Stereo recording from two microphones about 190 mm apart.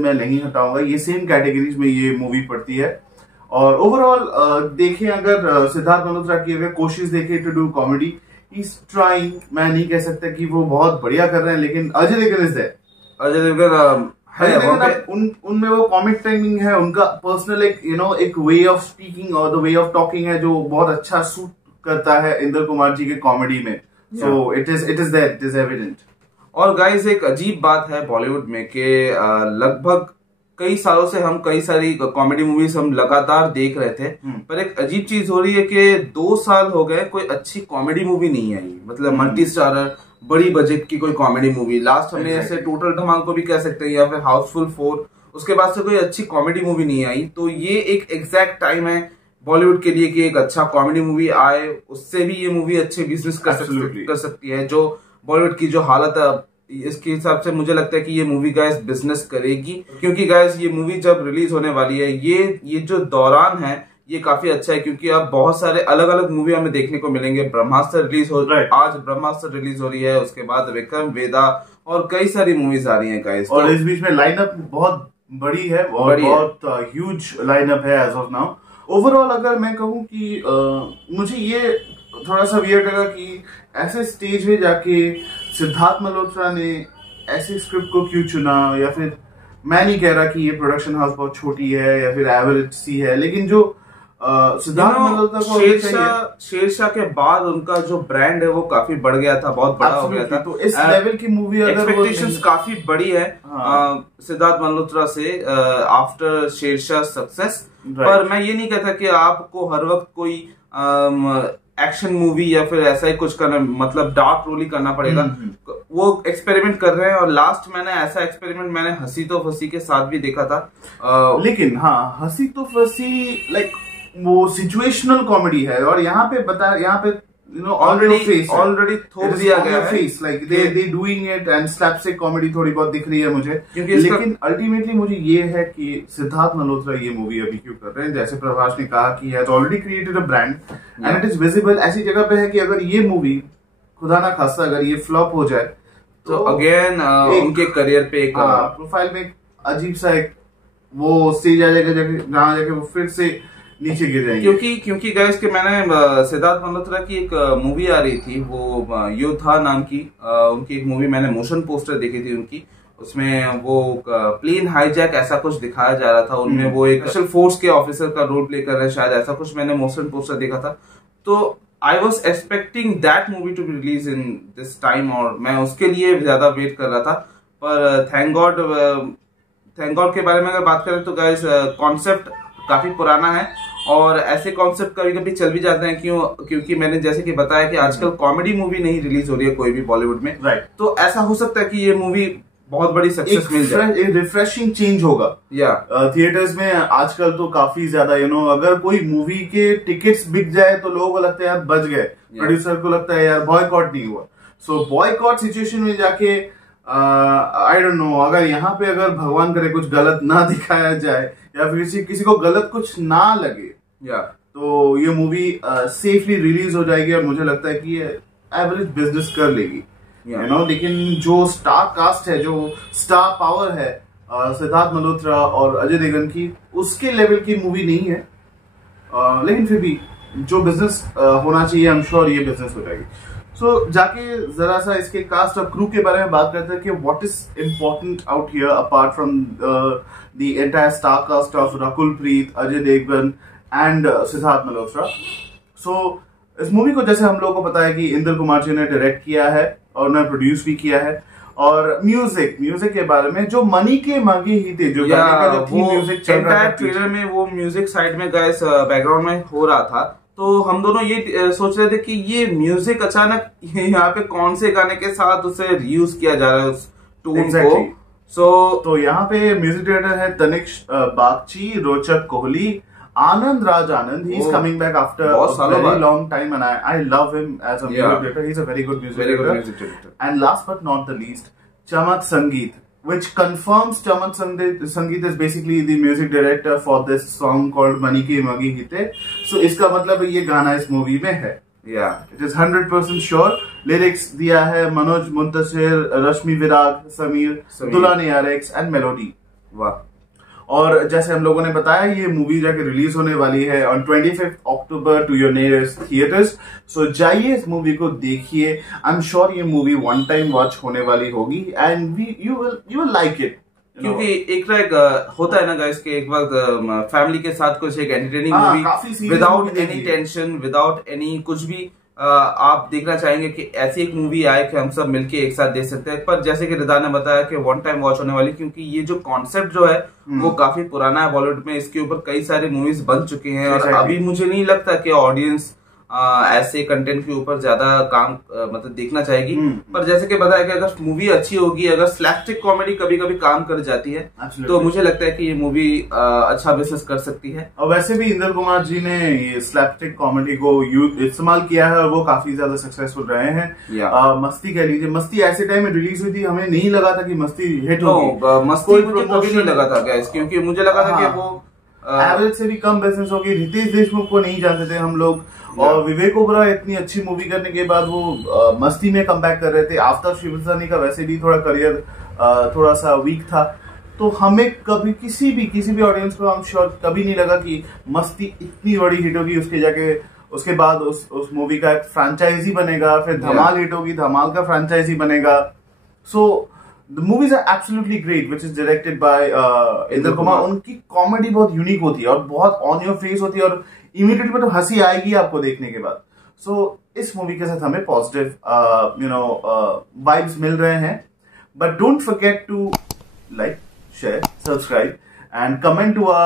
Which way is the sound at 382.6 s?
15° right (ahead or behind).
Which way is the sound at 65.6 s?
10° left (ahead or behind).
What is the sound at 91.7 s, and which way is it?
Speech, 15° right (ahead or behind).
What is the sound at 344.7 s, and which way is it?
Speech, 10° left (ahead or behind).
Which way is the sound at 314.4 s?
10° left (ahead or behind).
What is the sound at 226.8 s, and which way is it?
Speech, 15° right (ahead or behind).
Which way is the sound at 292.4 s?
15° right (ahead or behind).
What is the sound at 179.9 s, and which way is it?
Speech, 10° left (ahead or behind).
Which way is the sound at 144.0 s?
15° right (ahead or behind).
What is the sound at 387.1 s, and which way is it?
Speech, 15° right (ahead or behind).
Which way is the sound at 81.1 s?
15° right (ahead or behind).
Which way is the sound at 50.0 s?
10° left (ahead or behind).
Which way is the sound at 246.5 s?
15° right (ahead or behind).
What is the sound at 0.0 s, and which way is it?
Speech, 15° right (ahead or behind).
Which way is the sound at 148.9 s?
10° right (ahead or behind).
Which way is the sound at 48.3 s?
10° left (ahead or behind).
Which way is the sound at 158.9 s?
10° left (ahead or behind).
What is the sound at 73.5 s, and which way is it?
Speech, 15° right (ahead or behind).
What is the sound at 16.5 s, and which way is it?
Speech, 15° right (ahead or behind).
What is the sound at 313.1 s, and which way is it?
Speech, 15° right (ahead or behind).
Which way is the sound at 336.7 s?
10° left (ahead or behind).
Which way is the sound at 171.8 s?
10° left (ahead or behind).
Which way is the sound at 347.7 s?
15° right (ahead or behind).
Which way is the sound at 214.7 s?
15° right (ahead or behind).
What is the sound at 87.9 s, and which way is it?
Speech, 15° right (ahead or behind).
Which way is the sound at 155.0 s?
10° left (ahead or behind).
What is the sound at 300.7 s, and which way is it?
Speech, 10° right (ahead or behind).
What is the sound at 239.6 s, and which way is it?
Speech, 10° right (ahead or behind).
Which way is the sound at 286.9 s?
15° right (ahead or behind).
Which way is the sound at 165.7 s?
10° left (ahead or behind).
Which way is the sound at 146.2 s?
10° left (ahead or behind).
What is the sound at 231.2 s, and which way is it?
Speech, 15° right (ahead or behind).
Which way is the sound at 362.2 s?
15° right (ahead or behind).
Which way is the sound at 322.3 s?
10° left (ahead or behind).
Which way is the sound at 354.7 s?
10° right (ahead or behind).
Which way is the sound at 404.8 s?
15° right (ahead or behind).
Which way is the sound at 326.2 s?
10° left (ahead or behind).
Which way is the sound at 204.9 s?
15° right (ahead or behind).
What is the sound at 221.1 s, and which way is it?
Speech, 15° right (ahead or behind).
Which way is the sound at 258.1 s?
10° left (ahead or behind).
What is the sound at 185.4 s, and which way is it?
Speech, 10° left (ahead or behind).